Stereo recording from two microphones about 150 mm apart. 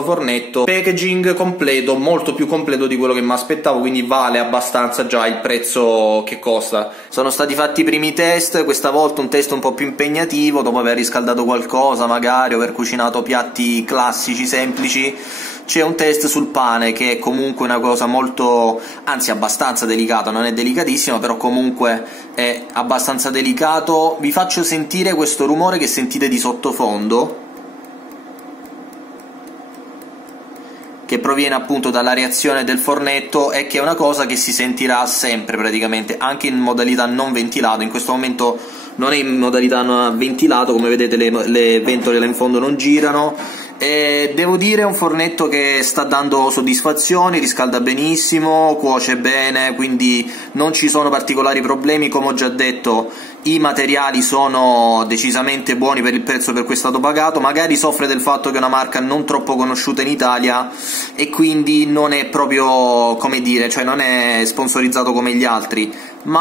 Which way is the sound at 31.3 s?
20° left (ahead or behind).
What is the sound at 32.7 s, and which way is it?
A man's voice, centre (ahead or behind).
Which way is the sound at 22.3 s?
20° left (ahead or behind).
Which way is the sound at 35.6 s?
20° left (ahead or behind).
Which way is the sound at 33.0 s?
20° left (ahead or behind).